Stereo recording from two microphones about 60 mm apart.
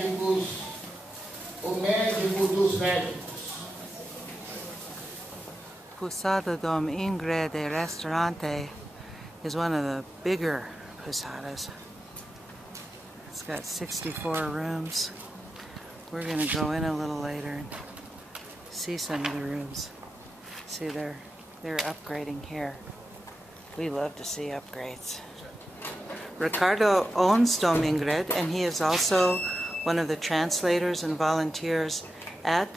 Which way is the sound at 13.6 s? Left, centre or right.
Centre.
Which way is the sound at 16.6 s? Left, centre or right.
Centre.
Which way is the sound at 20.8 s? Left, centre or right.
Centre.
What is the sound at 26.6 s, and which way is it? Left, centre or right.
Speech, centre.